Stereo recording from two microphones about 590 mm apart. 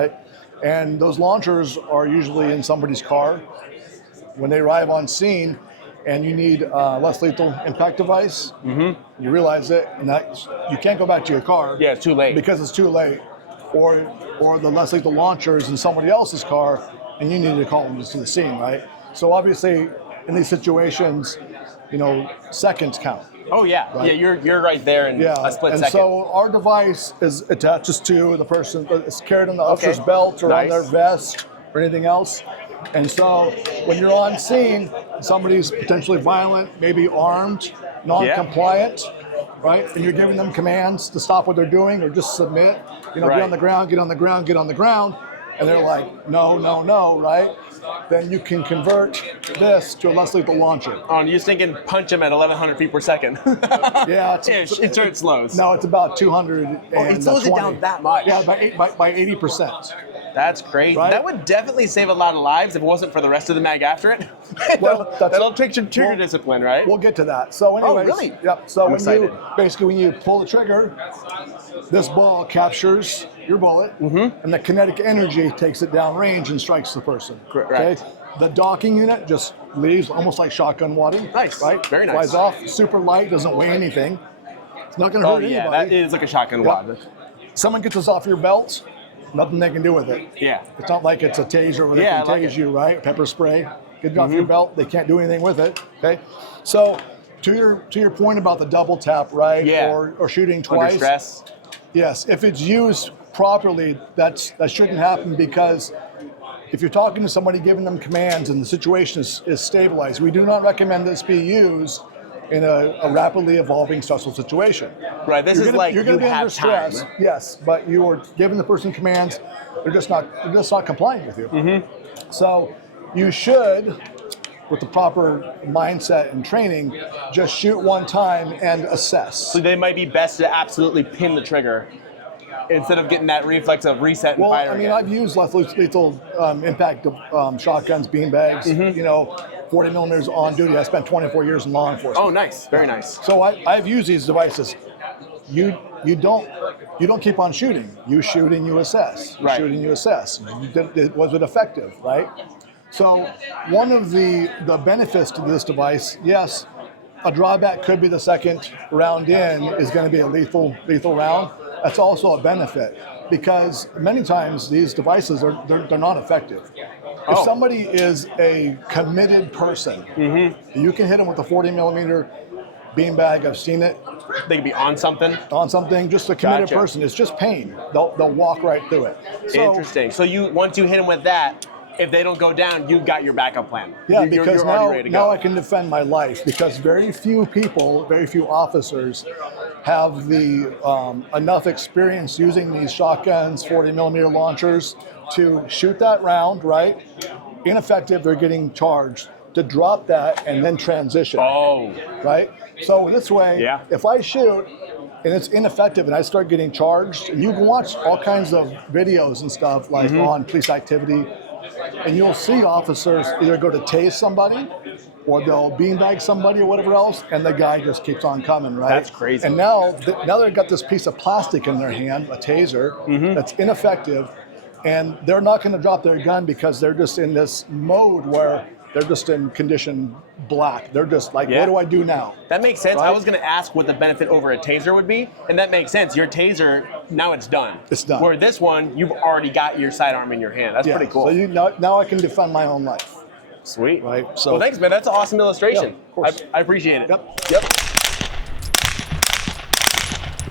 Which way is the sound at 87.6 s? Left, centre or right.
Right.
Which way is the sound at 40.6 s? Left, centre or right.
Right.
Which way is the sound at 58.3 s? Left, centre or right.
Right.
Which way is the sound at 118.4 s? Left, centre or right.
Right.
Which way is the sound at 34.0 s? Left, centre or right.
Right.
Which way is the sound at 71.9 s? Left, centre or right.
Right.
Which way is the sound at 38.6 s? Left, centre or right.
Right.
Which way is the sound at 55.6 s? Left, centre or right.
Right.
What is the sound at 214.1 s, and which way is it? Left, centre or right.
A man's voice, right.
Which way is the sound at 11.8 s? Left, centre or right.
Left.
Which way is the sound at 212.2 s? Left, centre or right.
Right.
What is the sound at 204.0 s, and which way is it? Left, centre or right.
Speech, right.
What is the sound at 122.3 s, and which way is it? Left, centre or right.
A man's voice, right.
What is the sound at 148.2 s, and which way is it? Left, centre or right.
Speech, right.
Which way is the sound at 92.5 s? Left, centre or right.
Right.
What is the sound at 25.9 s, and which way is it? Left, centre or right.
A man's voice, right.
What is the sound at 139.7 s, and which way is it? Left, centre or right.
Speech, right.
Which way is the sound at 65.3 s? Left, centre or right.
Left.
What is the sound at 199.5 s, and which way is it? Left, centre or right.
Speech, right.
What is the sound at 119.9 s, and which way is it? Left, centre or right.
A man's voice, right.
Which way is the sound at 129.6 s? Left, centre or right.
Left.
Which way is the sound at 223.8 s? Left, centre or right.
Right.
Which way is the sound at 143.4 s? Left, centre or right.
Right.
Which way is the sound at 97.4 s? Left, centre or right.
Right.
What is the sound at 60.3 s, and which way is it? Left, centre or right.
Speech, left.